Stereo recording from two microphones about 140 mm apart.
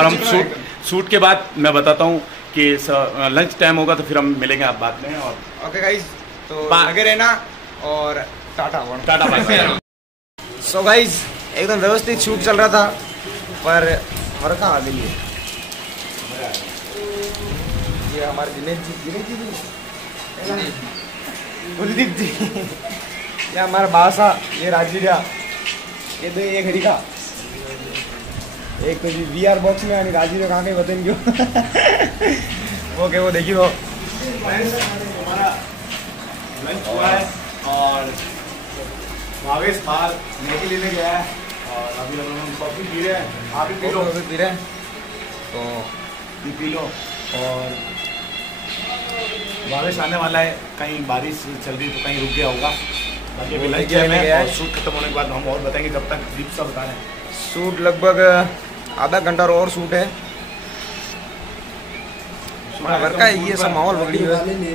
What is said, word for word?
हम shoot shoot के बाद मैं बताता हूँ कि लंच टाइम होगा तो फिर हम मिलेंगे आप बाद में। और ओके गाइस, तो आगे रहना और Tata tata bye. So guys, एकदम व्यवस्थित शूट चल रहा था, पर हमारा कहाँ आ गई है ये हमारे दिनेश जी दिनेश जी कुलदीप जी, ये हमारा बासा, ये राजीरा, ये तो ये घड़ी का एक तो जी वी आर बॉक्स में यानी राजीरा कहाँ कहीं बताएंगे वो क्या वो देखिए वो हमारा लंच हुआ है और भावेश बाहर मैगी लेने गया है और अभी लोग हम कॉफ़ी पी रहे हैं। आप भी पी लो, अभी पी रहे हैं तो भी पी लो। और भावेश आने वाला है, कहीं बारिश चल रही तो कहीं रुक गया होगा। बाकी अभी लंच टाइम है और शूट खत्म होने के बाद हम और बताएंगे, जब तक दीप सा बता रहे हैं। शूट लगभग आधा घंटा और शूट है, घर का ये सब माहौल बगड़ी हुआ है।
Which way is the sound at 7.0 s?
35° left (ahead or behind).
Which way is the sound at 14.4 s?
20° right (ahead or behind).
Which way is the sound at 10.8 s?
10° right (ahead or behind).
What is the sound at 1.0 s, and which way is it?
A man's voice, 10° right (ahead or behind).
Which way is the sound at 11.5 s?
10° left (ahead or behind).